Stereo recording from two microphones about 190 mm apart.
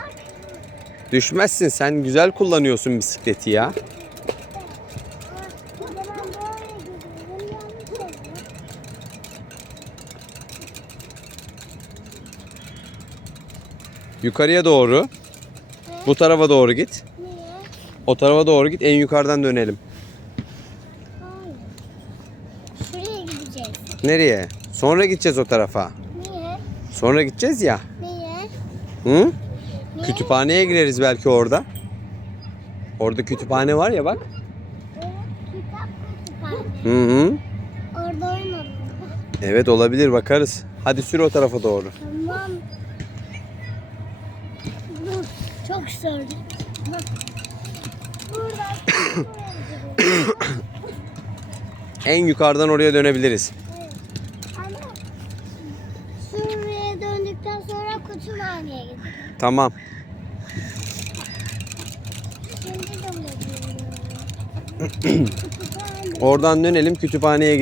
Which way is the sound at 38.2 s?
10° left (ahead or behind).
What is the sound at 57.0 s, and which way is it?
Child singing, 35° left (ahead or behind).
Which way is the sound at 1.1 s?
10° left (ahead or behind).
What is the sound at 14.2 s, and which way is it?
Speech, 20° left (ahead or behind).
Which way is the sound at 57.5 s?
25° left (ahead or behind).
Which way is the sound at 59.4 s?
15° left (ahead or behind).